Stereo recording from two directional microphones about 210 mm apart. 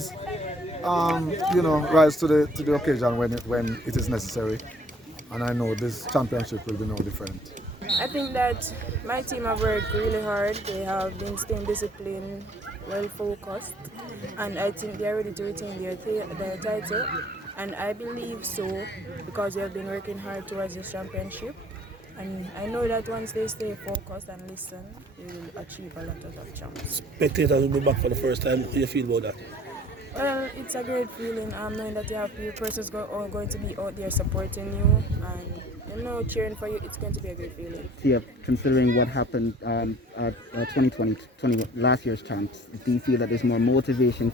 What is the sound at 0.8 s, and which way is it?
Speech, centre (ahead or behind).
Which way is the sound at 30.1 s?
10° right (ahead or behind).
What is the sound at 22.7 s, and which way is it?
Speech, 10° right (ahead or behind).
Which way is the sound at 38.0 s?
50° left (ahead or behind).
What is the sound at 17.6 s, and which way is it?
Speech, 10° right (ahead or behind).